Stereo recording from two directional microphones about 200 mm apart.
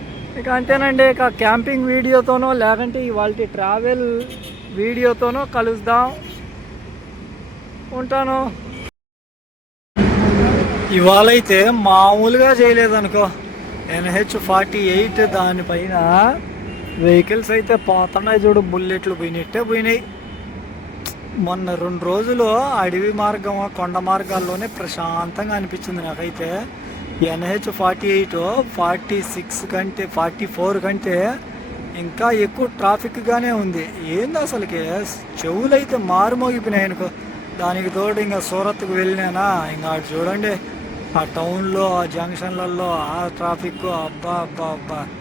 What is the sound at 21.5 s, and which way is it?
A man's voice, 10° right (ahead or behind).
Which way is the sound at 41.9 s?
Centre (ahead or behind).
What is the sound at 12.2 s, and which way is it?
Speech, 45° left (ahead or behind).